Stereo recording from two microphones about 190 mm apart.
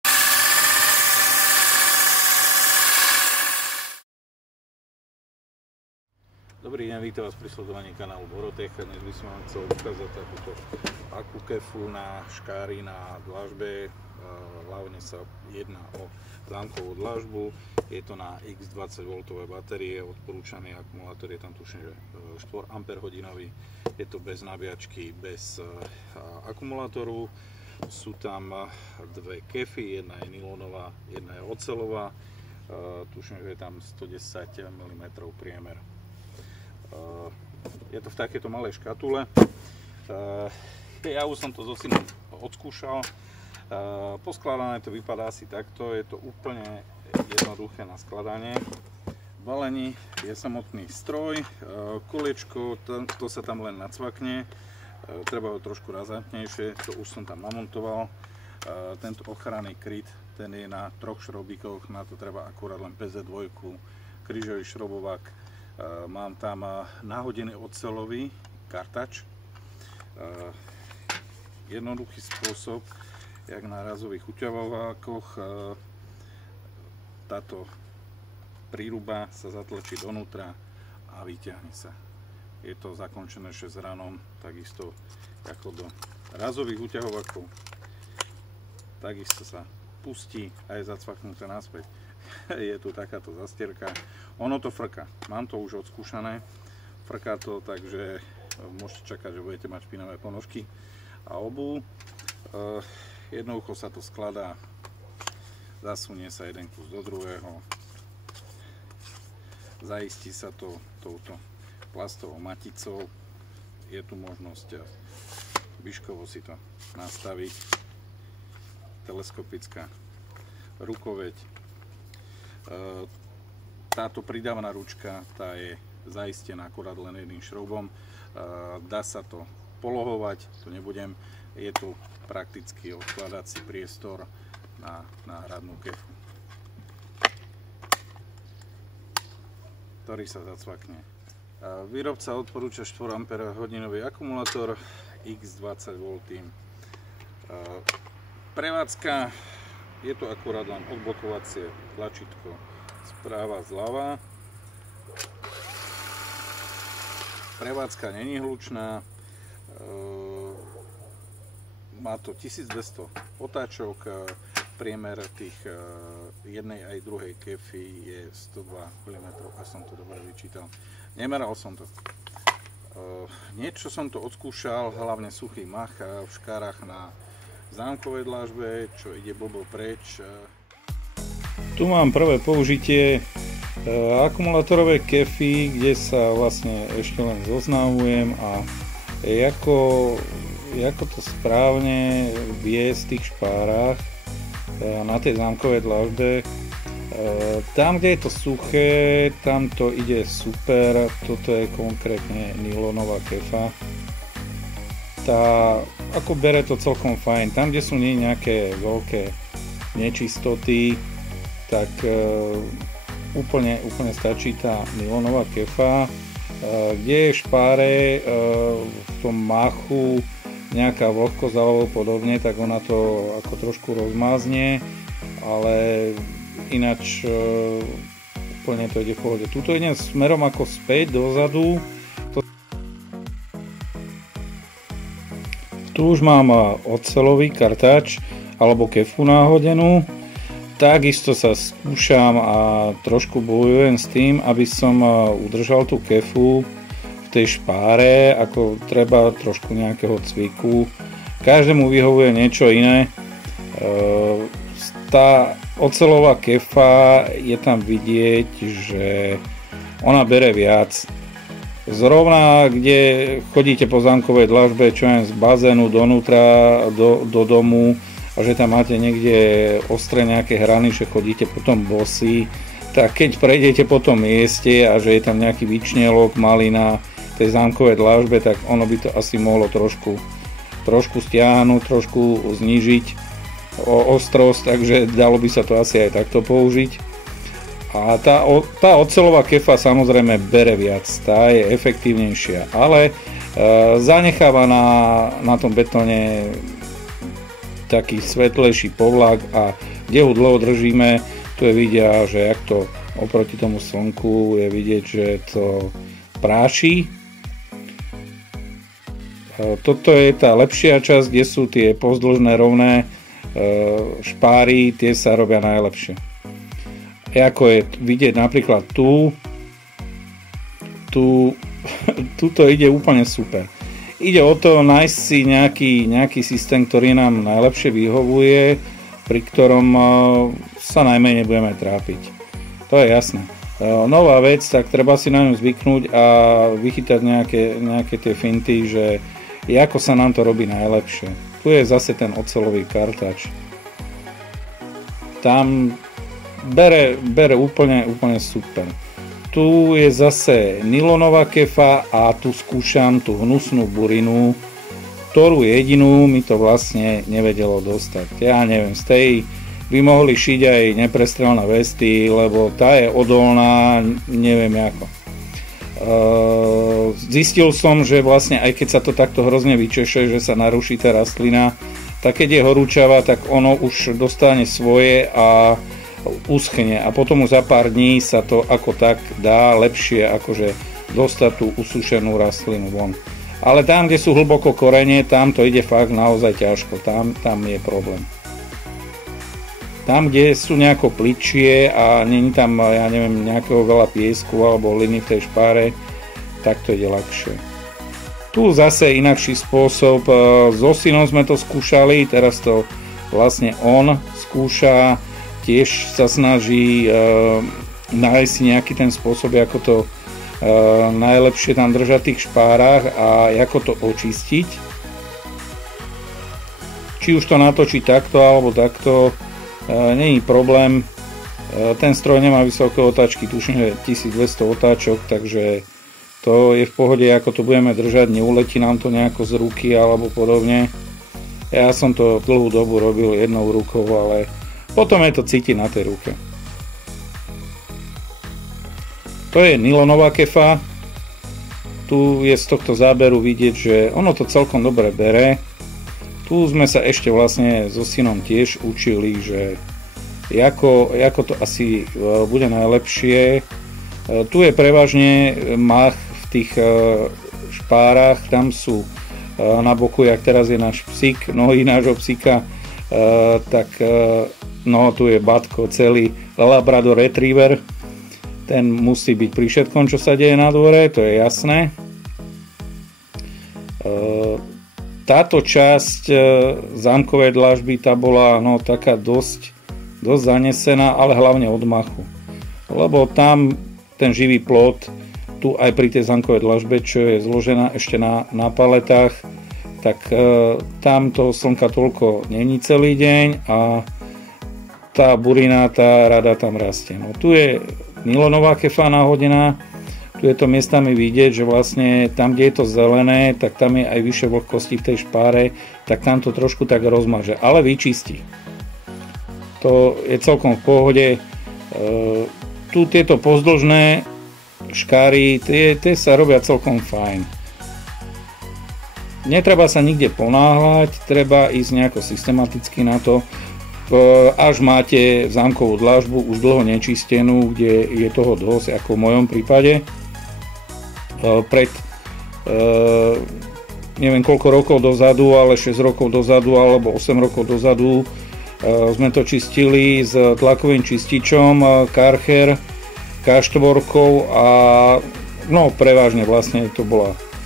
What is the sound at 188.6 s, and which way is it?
Music, centre (ahead or behind).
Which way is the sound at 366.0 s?
40° left (ahead or behind).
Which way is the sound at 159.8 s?
Centre (ahead or behind).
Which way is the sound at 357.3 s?
40° left (ahead or behind).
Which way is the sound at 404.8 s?
45° left (ahead or behind).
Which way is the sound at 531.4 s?
45° left (ahead or behind).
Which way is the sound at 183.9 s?
40° left (ahead or behind).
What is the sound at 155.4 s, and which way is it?
Drill, 20° left (ahead or behind).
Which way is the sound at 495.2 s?
45° left (ahead or behind).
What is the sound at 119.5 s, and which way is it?
Speech, centre (ahead or behind).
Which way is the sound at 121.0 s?
Centre (ahead or behind).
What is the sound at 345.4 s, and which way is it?
Speech, 40° left (ahead or behind).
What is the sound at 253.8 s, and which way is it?
Music, 40° left (ahead or behind).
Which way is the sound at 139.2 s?
5° left (ahead or behind).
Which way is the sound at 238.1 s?
40° left (ahead or behind).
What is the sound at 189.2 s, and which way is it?
Speech, 40° left (ahead or behind).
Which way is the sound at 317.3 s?
40° left (ahead or behind).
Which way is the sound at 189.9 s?
Centre (ahead or behind).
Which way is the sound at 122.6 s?
Centre (ahead or behind).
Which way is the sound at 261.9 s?
40° left (ahead or behind).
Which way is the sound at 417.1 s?
40° left (ahead or behind).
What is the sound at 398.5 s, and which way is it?
Speech, 45° left (ahead or behind).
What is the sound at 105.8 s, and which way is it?
Speech, centre (ahead or behind).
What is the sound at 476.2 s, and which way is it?
Speech, 45° left (ahead or behind).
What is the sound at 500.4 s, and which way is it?
Speech, 40° left (ahead or behind).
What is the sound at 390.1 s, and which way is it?
Speech, 40° left (ahead or behind).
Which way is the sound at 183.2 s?
Centre (ahead or behind).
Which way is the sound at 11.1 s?
5° right (ahead or behind).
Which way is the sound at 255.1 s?
40° left (ahead or behind).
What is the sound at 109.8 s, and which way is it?
Speech, centre (ahead or behind).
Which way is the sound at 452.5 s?
45° left (ahead or behind).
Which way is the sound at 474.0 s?
45° left (ahead or behind).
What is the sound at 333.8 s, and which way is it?
Speech, 40° left (ahead or behind).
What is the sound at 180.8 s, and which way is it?
Music, centre (ahead or behind).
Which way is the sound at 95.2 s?
Centre (ahead or behind).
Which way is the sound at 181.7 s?
45° left (ahead or behind).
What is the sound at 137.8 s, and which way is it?
Computer keyboard, 5° left (ahead or behind).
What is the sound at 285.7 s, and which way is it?
Speech, 40° left (ahead or behind).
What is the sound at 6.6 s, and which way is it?
Speech, 5° right (ahead or behind).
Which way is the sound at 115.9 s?
Centre (ahead or behind).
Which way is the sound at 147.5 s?
Centre (ahead or behind).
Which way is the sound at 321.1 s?
40° left (ahead or behind).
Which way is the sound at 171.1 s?
Centre (ahead or behind).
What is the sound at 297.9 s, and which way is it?
Speech, 45° left (ahead or behind).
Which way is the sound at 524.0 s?
40° left (ahead or behind).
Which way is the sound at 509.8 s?
40° left (ahead or behind).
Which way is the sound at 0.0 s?
Centre (ahead or behind).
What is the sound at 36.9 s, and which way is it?
Speech, centre (ahead or behind).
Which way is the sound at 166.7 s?
Centre (ahead or behind).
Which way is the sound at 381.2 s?
40° left (ahead or behind).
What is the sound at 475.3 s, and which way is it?
Speech, 45° left (ahead or behind).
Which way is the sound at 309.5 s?
40° left (ahead or behind).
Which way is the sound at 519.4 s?
45° left (ahead or behind).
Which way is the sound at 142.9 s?
Centre (ahead or behind).